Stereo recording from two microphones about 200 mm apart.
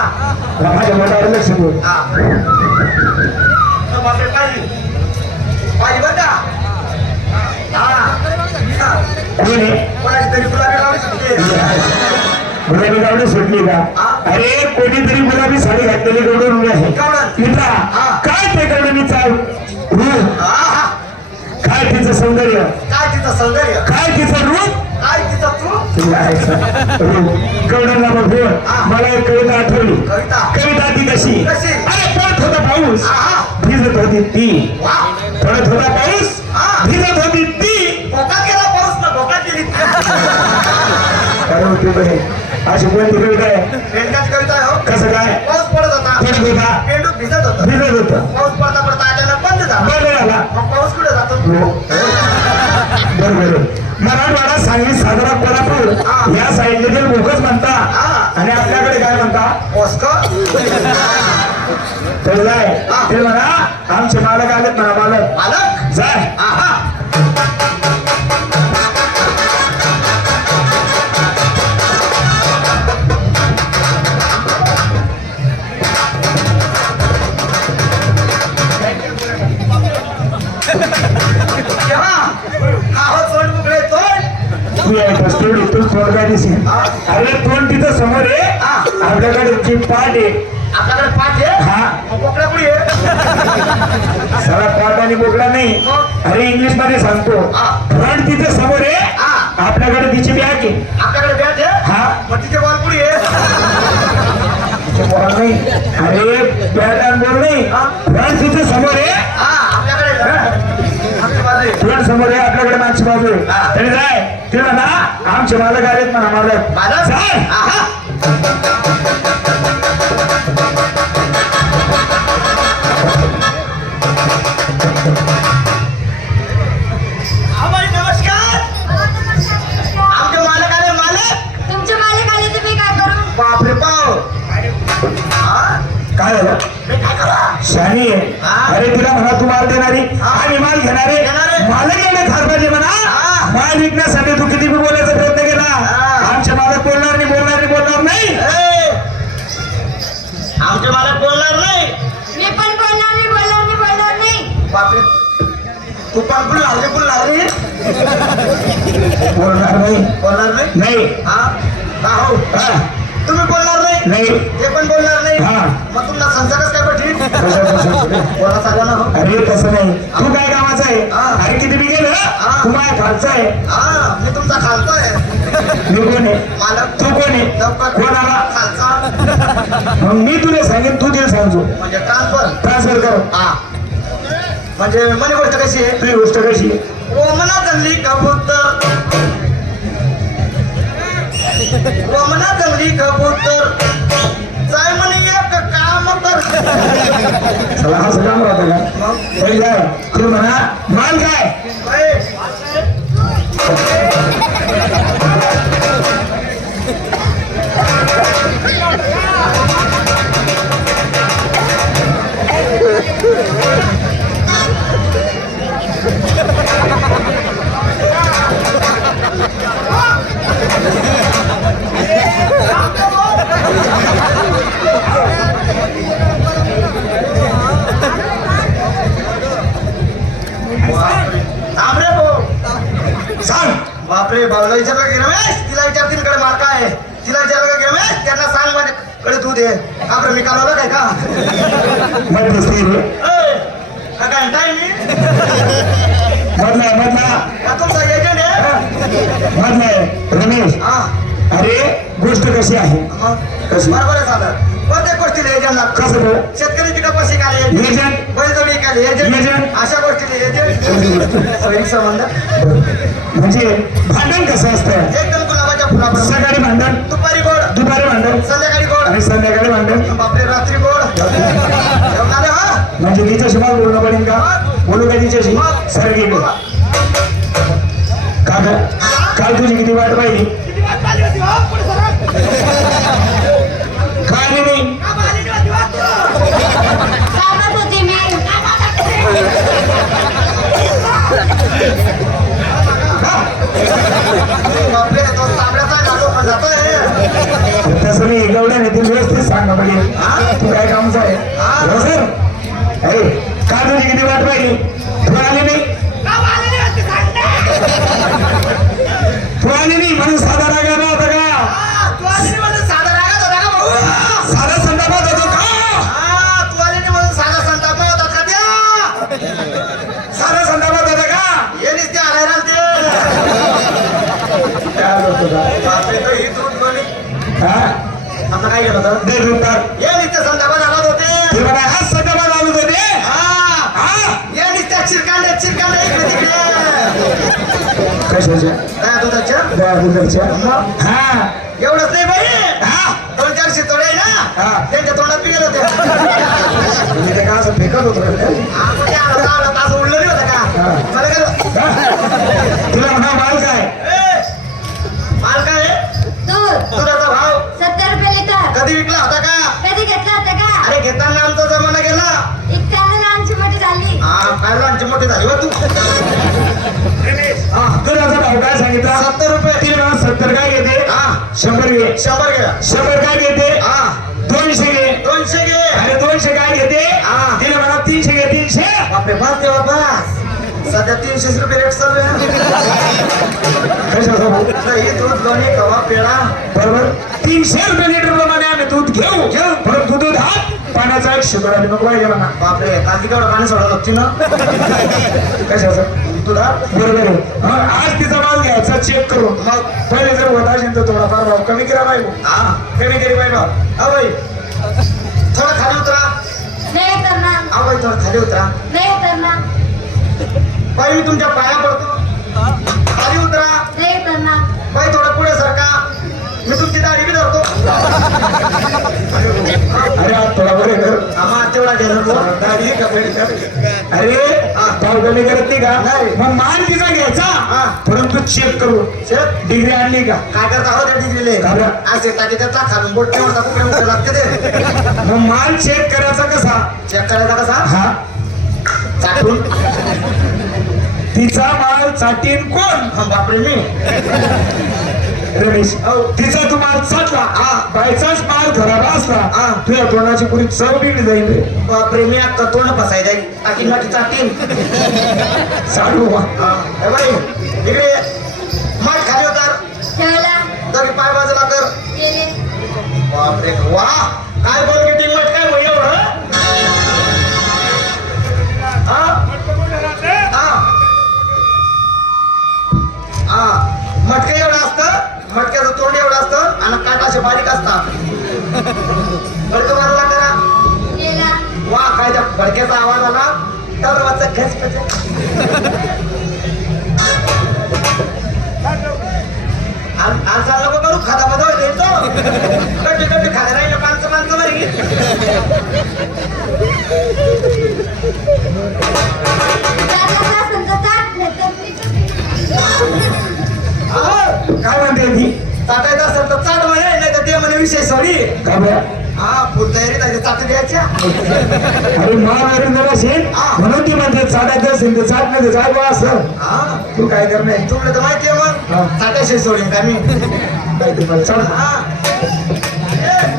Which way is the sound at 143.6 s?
15° right (ahead or behind).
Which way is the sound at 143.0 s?
10° right (ahead or behind).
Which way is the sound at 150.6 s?
20° right (ahead or behind).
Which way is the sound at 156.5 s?
15° right (ahead or behind).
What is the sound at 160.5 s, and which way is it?
A man's voice, 20° right (ahead or behind).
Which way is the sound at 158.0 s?
20° left (ahead or behind).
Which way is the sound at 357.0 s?
15° right (ahead or behind).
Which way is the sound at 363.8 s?
15° right (ahead or behind).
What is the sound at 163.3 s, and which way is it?
A man's voice, 15° right (ahead or behind).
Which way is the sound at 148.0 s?
15° right (ahead or behind).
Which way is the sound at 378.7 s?
15° right (ahead or behind).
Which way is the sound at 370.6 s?
15° right (ahead or behind).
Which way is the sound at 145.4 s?
15° right (ahead or behind).